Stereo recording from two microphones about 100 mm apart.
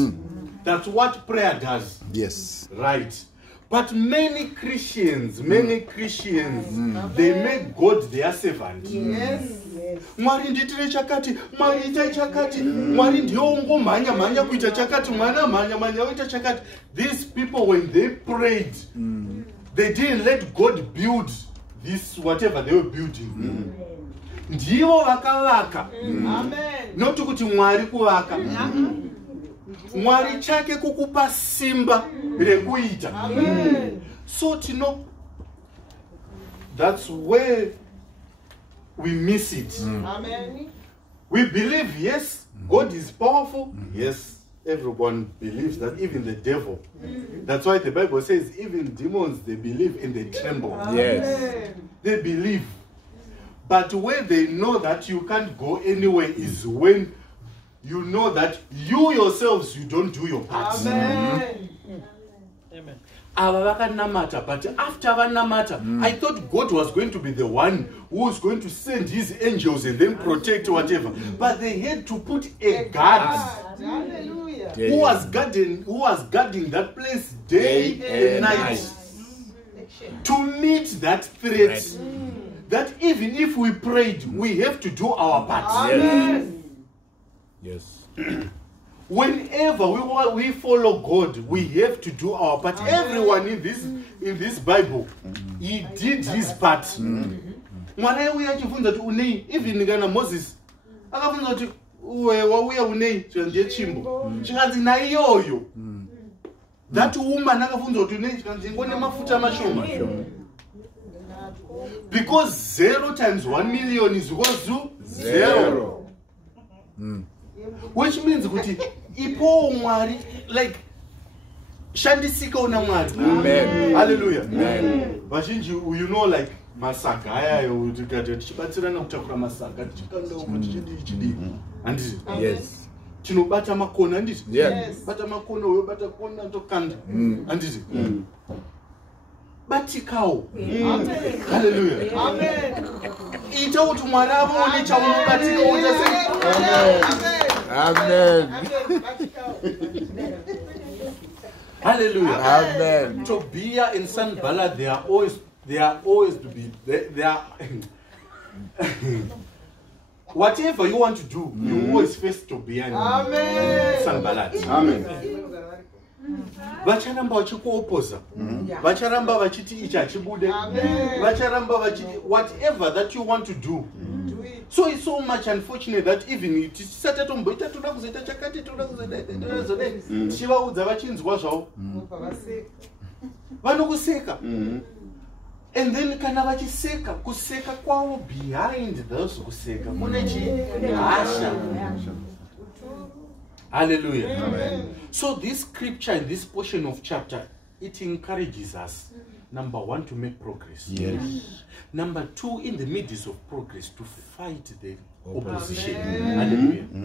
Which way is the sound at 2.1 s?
30° left (ahead or behind).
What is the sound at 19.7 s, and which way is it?
Speech, 15° left (ahead or behind).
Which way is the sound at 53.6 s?
20° left (ahead or behind).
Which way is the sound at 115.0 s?
20° left (ahead or behind).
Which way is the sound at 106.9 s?
15° left (ahead or behind).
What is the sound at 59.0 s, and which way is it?
Speech, 10° left (ahead or behind).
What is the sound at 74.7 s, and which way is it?
Speech, 20° left (ahead or behind).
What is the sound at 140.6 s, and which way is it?
A man's voice, 5° left (ahead or behind).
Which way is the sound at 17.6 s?
15° left (ahead or behind).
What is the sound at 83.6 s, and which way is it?
A man's voice, 10° left (ahead or behind).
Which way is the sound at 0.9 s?
15° left (ahead or behind).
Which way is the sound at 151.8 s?
20° left (ahead or behind).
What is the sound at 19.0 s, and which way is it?
Speech, 30° left (ahead or behind).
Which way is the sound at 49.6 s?
15° left (ahead or behind).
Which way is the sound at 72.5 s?
15° left (ahead or behind).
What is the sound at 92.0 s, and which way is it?
A man's voice, 20° left (ahead or behind).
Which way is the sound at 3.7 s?
15° left (ahead or behind).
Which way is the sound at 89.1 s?
20° left (ahead or behind).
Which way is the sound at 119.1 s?
5° left (ahead or behind).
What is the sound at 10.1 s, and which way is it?
Speech, 15° left (ahead or behind).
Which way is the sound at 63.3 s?
15° left (ahead or behind).